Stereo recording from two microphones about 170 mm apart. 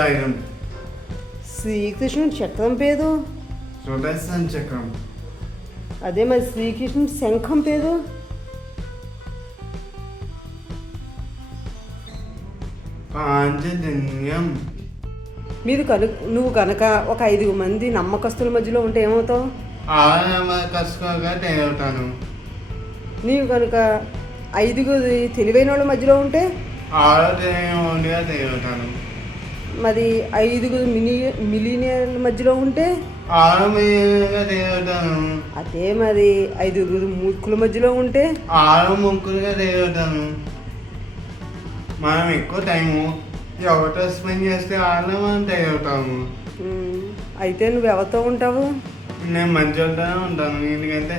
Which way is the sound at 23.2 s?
10° right (ahead or behind).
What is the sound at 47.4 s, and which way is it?
A man's voice, 10° right (ahead or behind).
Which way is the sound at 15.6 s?
10° right (ahead or behind).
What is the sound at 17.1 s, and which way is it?
A woman's voice, 10° right (ahead or behind).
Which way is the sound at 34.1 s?
20° right (ahead or behind).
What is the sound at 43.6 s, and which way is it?
Speech, 20° right (ahead or behind).